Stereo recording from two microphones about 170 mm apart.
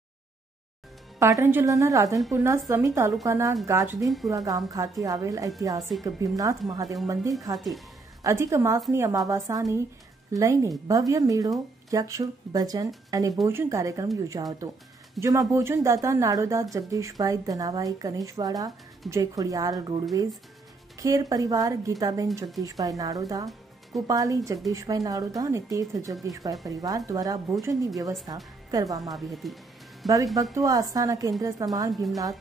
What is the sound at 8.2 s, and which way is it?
A woman's voice, 20° right (ahead or behind).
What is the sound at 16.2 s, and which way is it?
A woman's voice, 20° right (ahead or behind).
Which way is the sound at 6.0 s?
20° right (ahead or behind).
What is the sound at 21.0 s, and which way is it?
A woman's voice, 20° right (ahead or behind).